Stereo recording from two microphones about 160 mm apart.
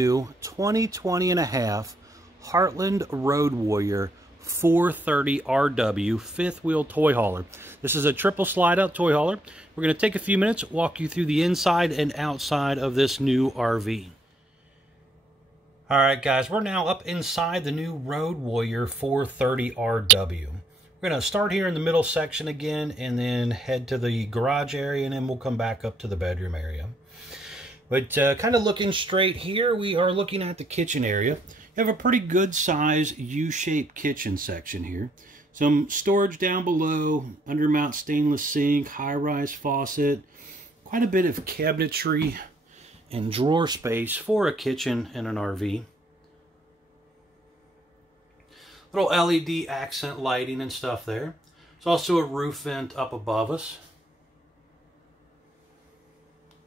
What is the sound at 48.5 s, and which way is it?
Speech, centre (ahead or behind).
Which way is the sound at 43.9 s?
10° right (ahead or behind).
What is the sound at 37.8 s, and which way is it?
Speech, 60° right (ahead or behind).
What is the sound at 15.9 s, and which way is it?
Speech, 5° right (ahead or behind).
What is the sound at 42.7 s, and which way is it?
Speech, 40° right (ahead or behind).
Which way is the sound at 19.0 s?
10° right (ahead or behind).